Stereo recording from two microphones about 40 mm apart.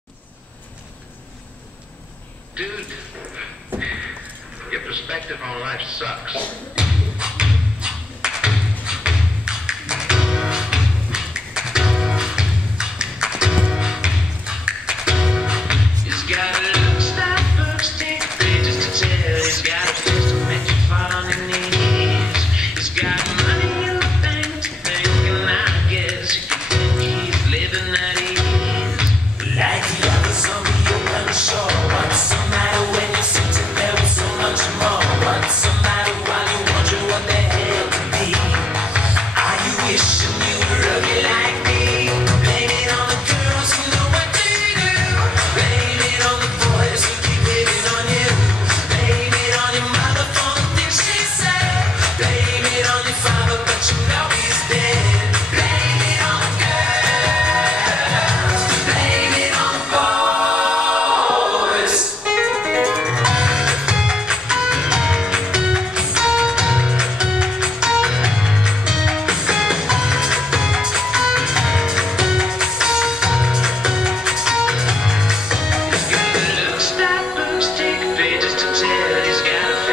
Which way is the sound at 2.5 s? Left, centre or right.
Right.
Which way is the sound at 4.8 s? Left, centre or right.
Centre.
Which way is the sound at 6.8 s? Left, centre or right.
Right.